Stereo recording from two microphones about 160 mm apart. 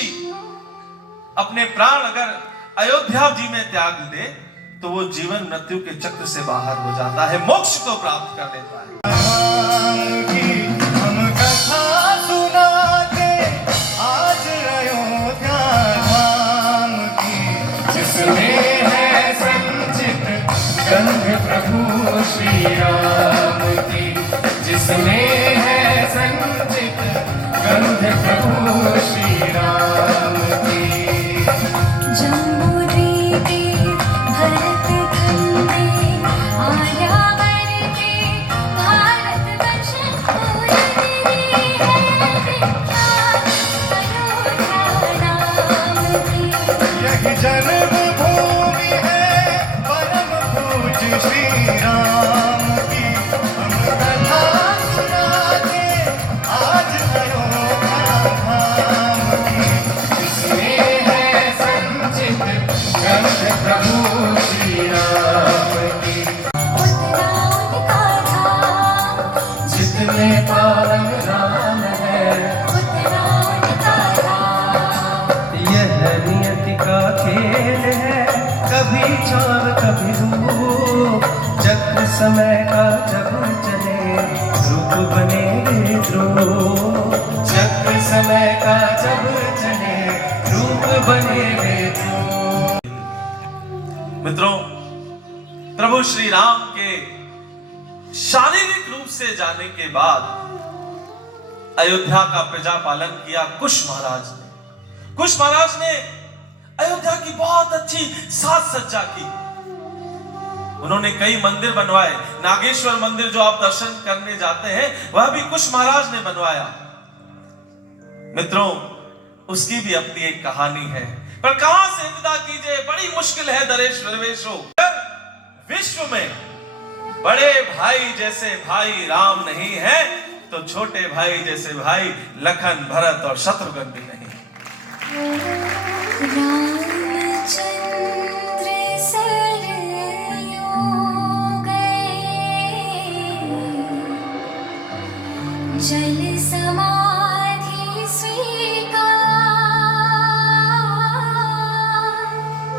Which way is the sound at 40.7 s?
10° right (ahead or behind).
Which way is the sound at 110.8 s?
10° right (ahead or behind).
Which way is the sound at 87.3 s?
15° right (ahead or behind).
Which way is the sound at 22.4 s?
10° right (ahead or behind).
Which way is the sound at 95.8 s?
10° right (ahead or behind).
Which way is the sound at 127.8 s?
10° right (ahead or behind).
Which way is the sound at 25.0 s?
10° right (ahead or behind).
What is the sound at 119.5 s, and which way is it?
A man's voice, 10° right (ahead or behind).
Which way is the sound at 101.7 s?
10° right (ahead or behind).